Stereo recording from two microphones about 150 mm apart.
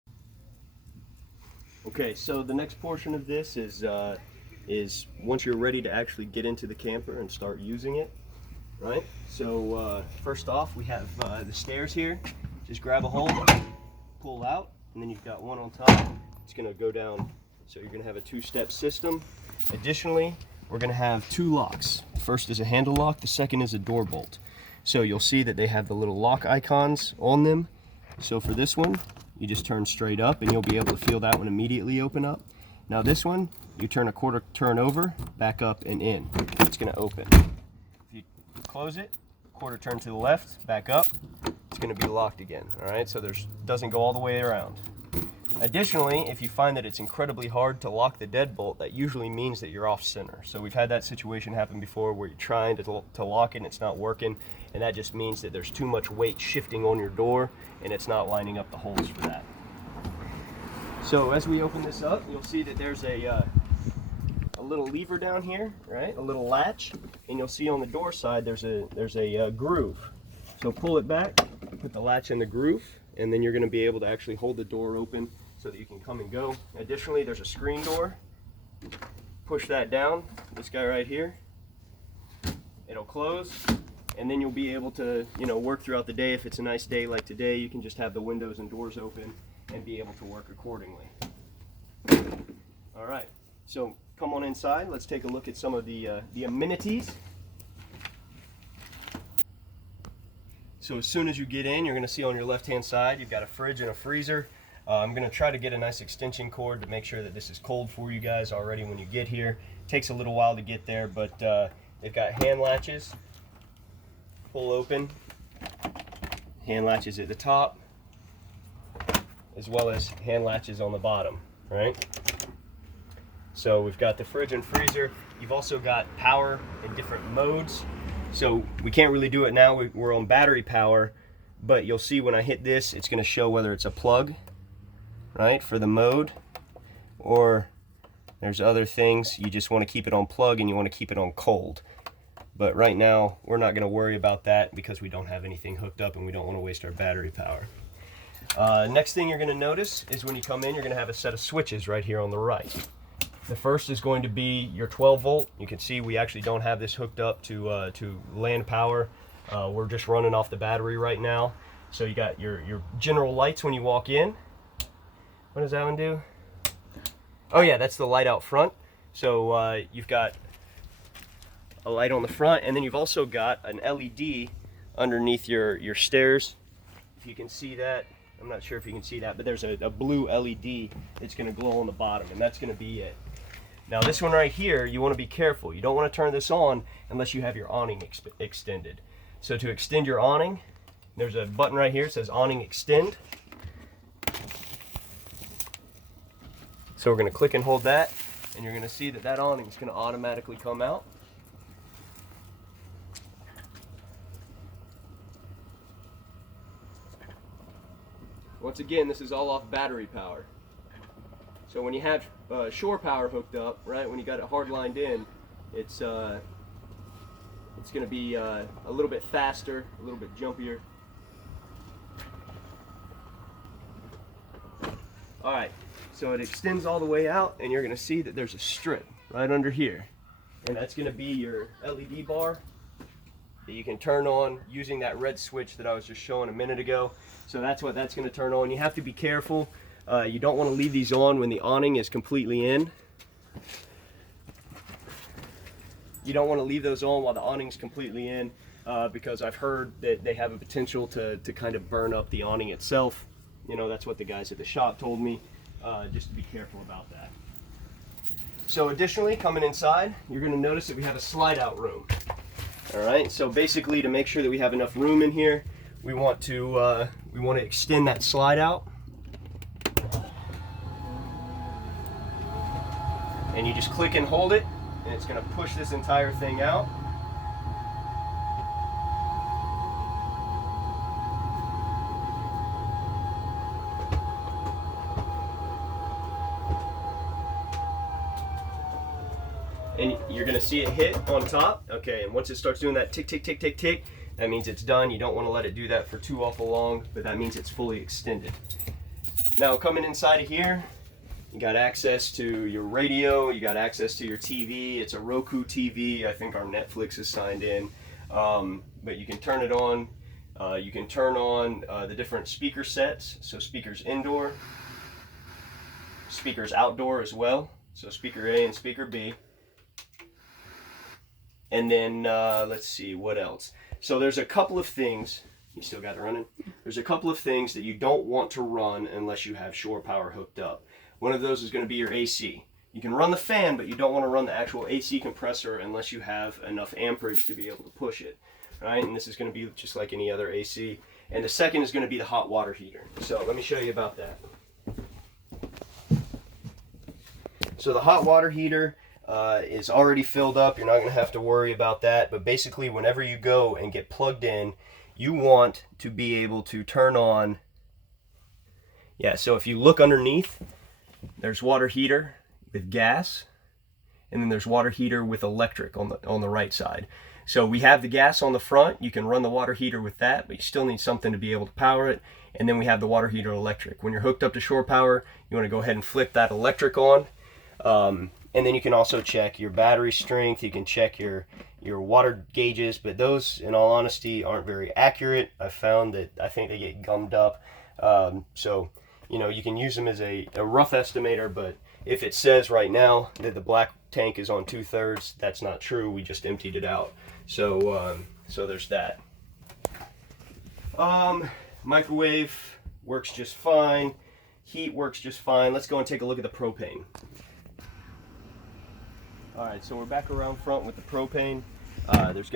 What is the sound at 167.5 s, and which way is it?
Speech, 15° right (ahead or behind).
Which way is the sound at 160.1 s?
10° right (ahead or behind).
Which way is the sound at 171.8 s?
Centre (ahead or behind).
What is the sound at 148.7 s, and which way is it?
Speech, 75° right (ahead or behind).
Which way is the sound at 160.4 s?
10° right (ahead or behind).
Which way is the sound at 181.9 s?
70° right (ahead or behind).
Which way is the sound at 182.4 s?
45° right (ahead or behind).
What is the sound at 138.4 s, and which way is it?
Speech, 40° right (ahead or behind).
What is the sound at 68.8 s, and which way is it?
Speech, 25° right (ahead or behind).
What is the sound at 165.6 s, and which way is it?
Speech, 10° right (ahead or behind).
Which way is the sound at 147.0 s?
75° right (ahead or behind).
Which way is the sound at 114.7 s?
50° right (ahead or behind).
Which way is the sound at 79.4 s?
10° right (ahead or behind).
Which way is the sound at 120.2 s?
30° right (ahead or behind).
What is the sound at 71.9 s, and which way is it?
Speech, 75° right (ahead or behind).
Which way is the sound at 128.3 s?
55° right (ahead or behind).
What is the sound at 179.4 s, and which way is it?
Speech, 45° right (ahead or behind).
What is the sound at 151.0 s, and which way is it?
Speech, 10° right (ahead or behind).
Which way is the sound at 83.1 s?
10° right (ahead or behind).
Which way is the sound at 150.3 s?
25° right (ahead or behind).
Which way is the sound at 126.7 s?
15° left (ahead or behind).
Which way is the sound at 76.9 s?
15° right (ahead or behind).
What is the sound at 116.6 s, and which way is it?
Speech, 90° right.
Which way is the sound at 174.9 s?
5° left (ahead or behind).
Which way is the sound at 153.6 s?
10° right (ahead or behind).